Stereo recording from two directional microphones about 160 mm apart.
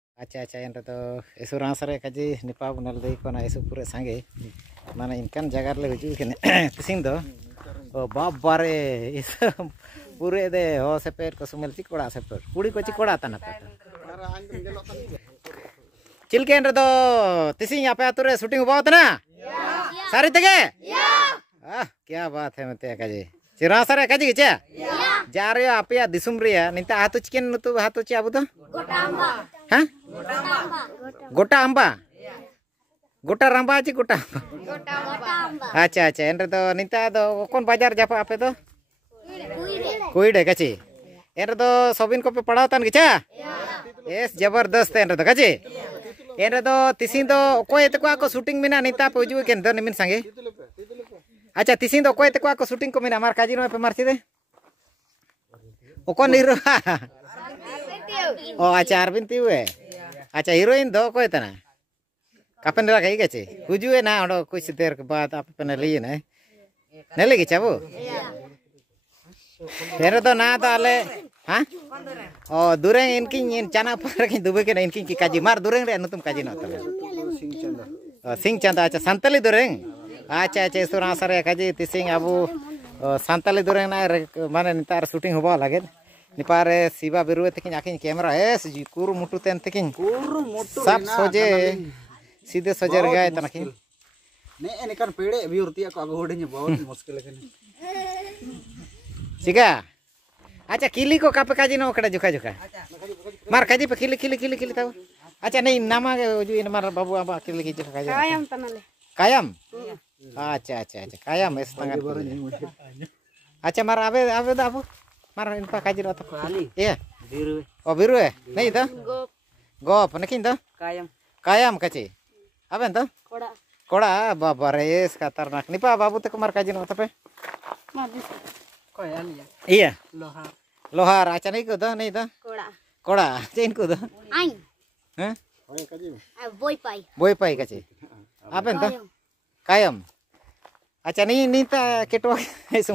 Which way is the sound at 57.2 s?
25° right (ahead or behind).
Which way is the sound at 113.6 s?
Centre (ahead or behind).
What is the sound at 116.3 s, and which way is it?
Speech, 15° right (ahead or behind).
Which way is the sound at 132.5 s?
10° right (ahead or behind).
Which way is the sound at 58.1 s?
15° right (ahead or behind).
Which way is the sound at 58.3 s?
Centre (ahead or behind).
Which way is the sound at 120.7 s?
10° right (ahead or behind).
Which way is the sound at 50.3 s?
25° right (ahead or behind).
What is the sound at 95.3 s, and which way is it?
Speech, centre (ahead or behind).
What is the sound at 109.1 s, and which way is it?
Speech, 5° left (ahead or behind).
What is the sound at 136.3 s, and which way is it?
Speech, 10° right (ahead or behind).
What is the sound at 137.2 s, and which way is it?
Speech, 5° left (ahead or behind).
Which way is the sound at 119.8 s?
Centre (ahead or behind).